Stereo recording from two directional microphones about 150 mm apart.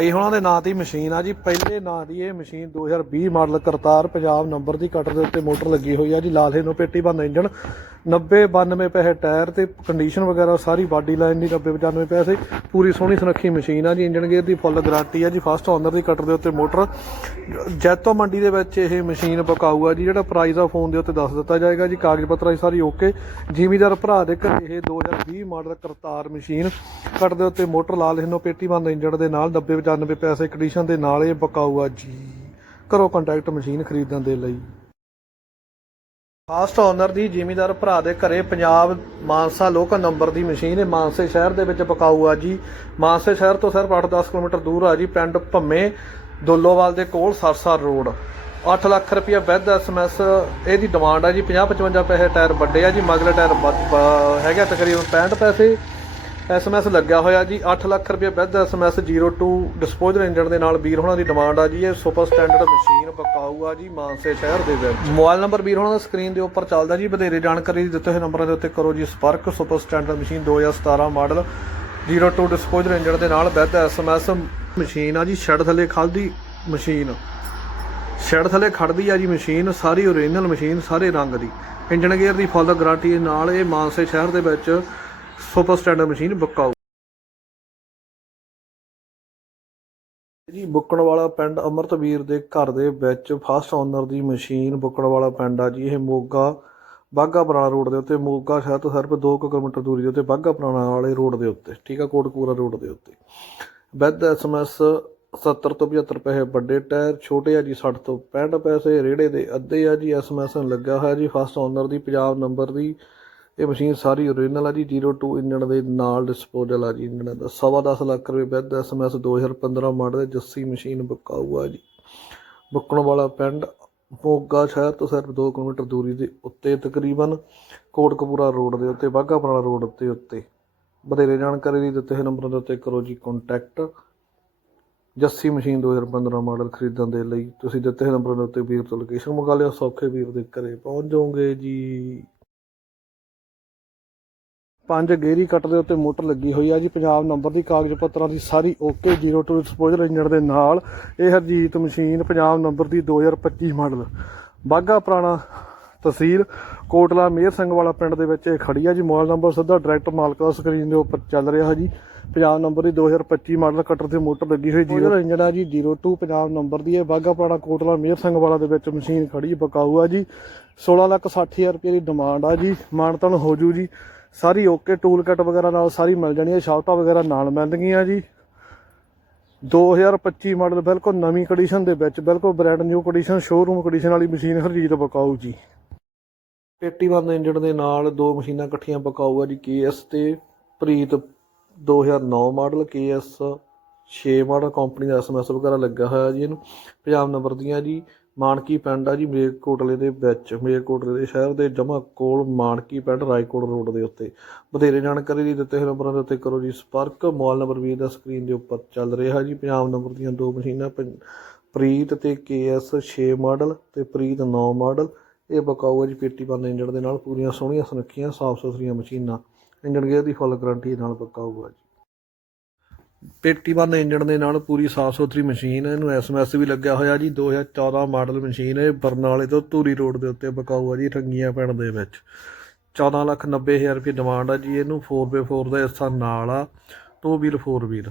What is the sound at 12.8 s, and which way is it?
A man's voice, centre (ahead or behind).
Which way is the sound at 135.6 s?
5° right (ahead or behind).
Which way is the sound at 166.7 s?
35° left (ahead or behind).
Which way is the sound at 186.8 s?
5° right (ahead or behind).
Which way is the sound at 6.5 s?
15° left (ahead or behind).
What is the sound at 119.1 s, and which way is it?
Speech, centre (ahead or behind).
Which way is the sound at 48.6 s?
5° left (ahead or behind).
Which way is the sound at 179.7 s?
15° left (ahead or behind).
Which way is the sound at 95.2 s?
Centre (ahead or behind).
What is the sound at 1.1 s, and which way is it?
A man's voice, 15° left (ahead or behind).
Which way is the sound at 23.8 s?
15° left (ahead or behind).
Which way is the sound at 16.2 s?
10° left (ahead or behind).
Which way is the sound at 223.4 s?
20° right (ahead or behind).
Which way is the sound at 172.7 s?
20° left (ahead or behind).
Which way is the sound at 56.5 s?
5° left (ahead or behind).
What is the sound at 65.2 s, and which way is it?
A man's voice, centre (ahead or behind).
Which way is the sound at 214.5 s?
Centre (ahead or behind).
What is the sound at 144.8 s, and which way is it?
Speech, 5° left (ahead or behind).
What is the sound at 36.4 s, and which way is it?
A man's voice, centre (ahead or behind).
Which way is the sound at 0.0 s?
Centre (ahead or behind).